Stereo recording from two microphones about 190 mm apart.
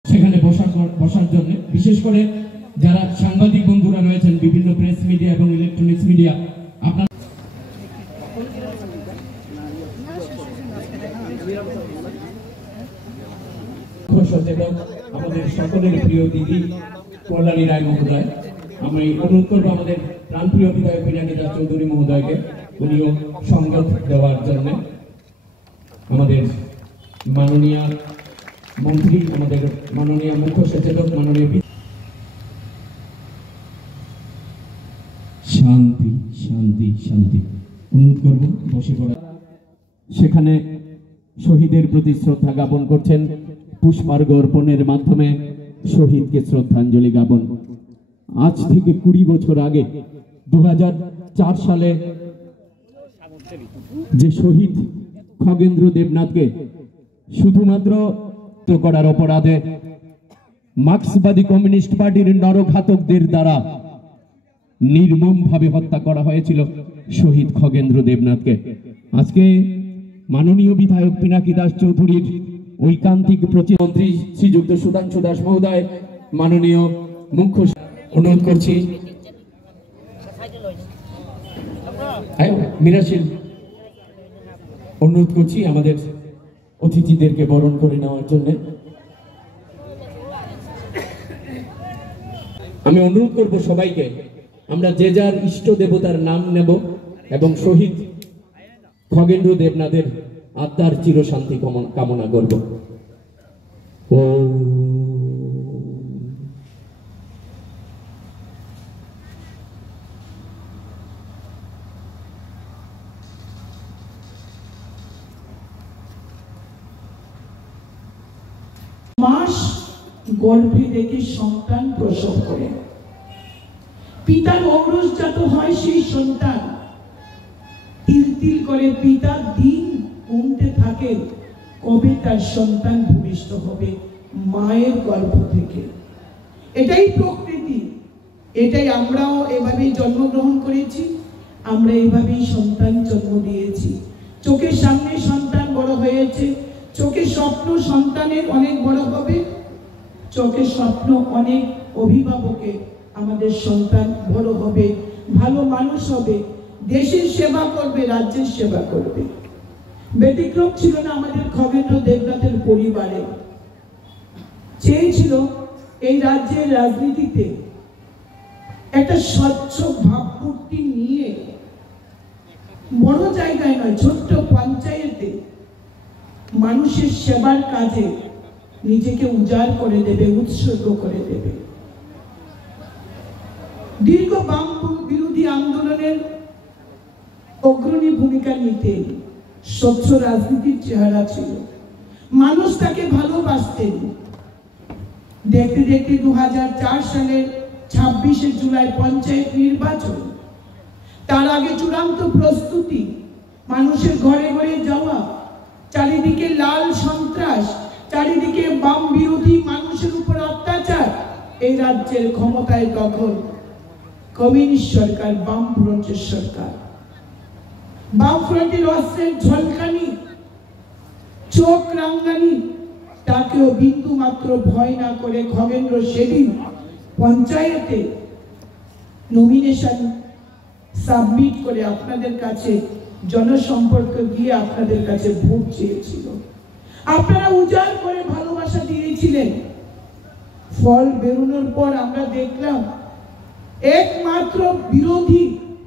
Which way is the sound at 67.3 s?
35° left (ahead or behind).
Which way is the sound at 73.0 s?
40° left (ahead or behind).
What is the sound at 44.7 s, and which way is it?
A man's voice, 35° left (ahead or behind).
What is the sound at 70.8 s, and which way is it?
Speech, 35° left (ahead or behind).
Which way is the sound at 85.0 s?
45° left (ahead or behind).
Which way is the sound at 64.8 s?
35° left (ahead or behind).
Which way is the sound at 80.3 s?
35° left (ahead or behind).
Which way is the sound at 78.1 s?
50° left (ahead or behind).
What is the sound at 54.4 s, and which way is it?
A man's voice, 25° left (ahead or behind).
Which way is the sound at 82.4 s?
50° left (ahead or behind).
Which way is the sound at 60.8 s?
40° left (ahead or behind).